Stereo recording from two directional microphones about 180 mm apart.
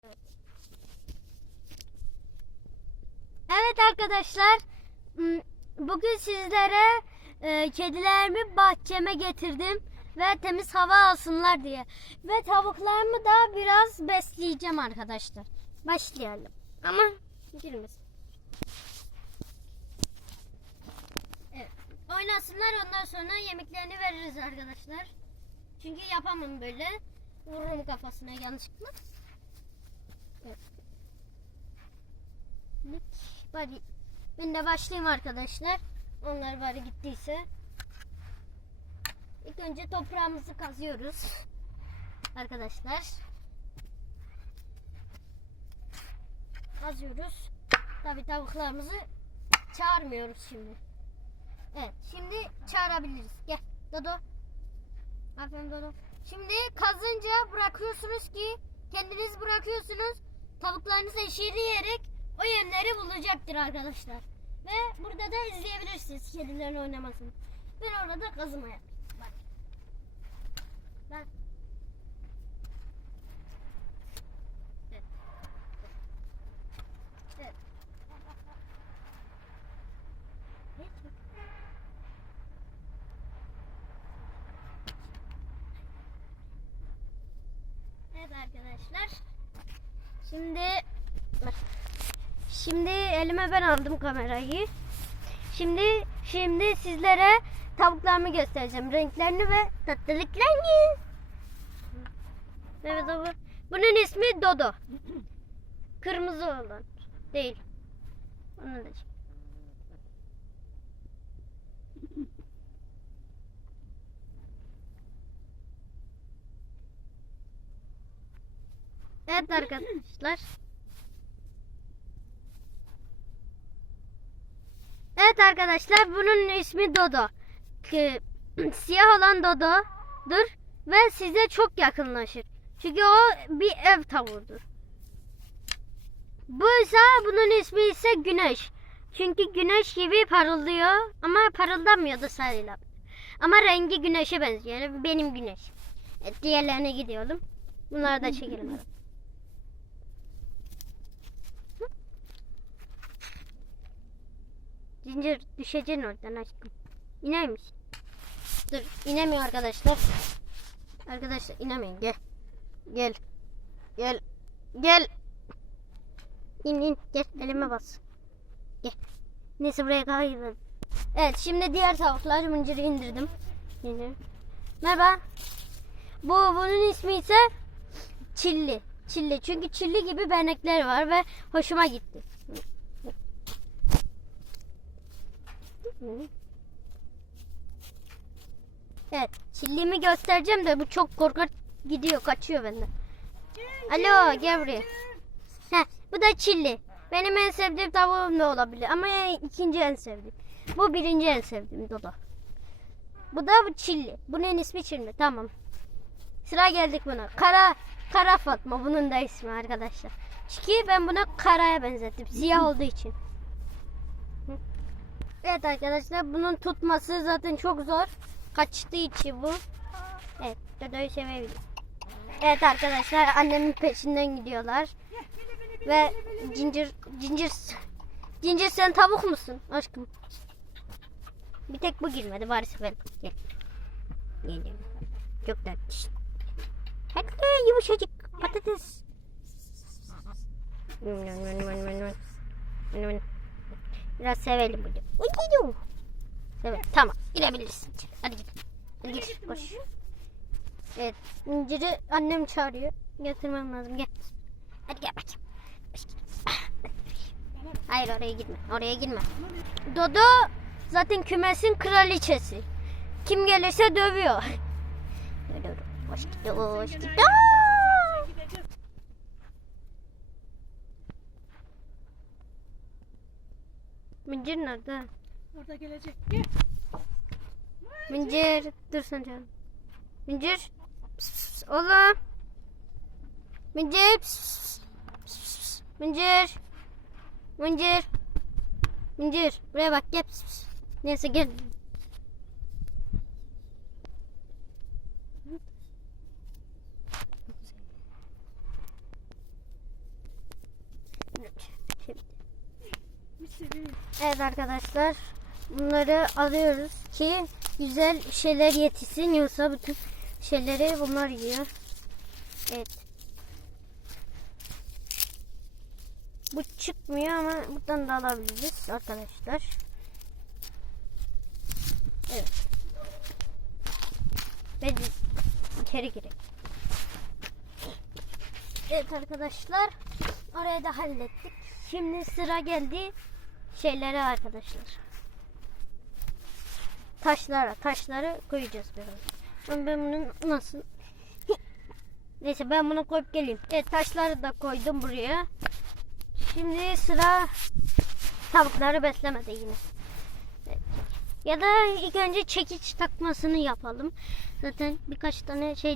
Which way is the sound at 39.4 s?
30° left (ahead or behind).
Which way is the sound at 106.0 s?
Centre (ahead or behind).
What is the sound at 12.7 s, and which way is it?
Speech, 30° left (ahead or behind).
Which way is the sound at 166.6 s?
15° right (ahead or behind).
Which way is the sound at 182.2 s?
35° right (ahead or behind).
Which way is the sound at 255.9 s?
5° left (ahead or behind).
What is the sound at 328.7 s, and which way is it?
Speech, 20° right (ahead or behind).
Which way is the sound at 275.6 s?
60° left (ahead or behind).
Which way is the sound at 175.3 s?
30° right (ahead or behind).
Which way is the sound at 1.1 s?
45° right (ahead or behind).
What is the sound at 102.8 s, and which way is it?
A woman's voice, 5° right (ahead or behind).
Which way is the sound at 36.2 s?
35° left (ahead or behind).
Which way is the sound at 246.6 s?
5° right (ahead or behind).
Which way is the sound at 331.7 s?
10° right (ahead or behind).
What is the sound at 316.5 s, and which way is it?
Speech, 5° right (ahead or behind).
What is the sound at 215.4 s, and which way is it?
Speech, 10° right (ahead or behind).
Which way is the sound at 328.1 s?
30° right (ahead or behind).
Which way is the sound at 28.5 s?
25° left (ahead or behind).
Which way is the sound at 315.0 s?
30° left (ahead or behind).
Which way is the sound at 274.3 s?
5° right (ahead or behind).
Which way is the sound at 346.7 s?
5° right (ahead or behind).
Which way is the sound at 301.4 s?
Centre (ahead or behind).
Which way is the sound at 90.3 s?
10° left (ahead or behind).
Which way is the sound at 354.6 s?
5° left (ahead or behind).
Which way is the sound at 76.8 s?
5° left (ahead or behind).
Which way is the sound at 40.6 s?
15° left (ahead or behind).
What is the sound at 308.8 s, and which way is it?
Speech, 10° right (ahead or behind).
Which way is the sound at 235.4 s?
10° right (ahead or behind).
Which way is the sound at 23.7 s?
40° left (ahead or behind).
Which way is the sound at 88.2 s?
35° left (ahead or behind).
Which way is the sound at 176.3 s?
5° right (ahead or behind).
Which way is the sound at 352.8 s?
10° left (ahead or behind).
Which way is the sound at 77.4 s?
15° left (ahead or behind).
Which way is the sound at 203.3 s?
15° right (ahead or behind).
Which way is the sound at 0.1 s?
30° right (ahead or behind).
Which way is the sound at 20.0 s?
Centre (ahead or behind).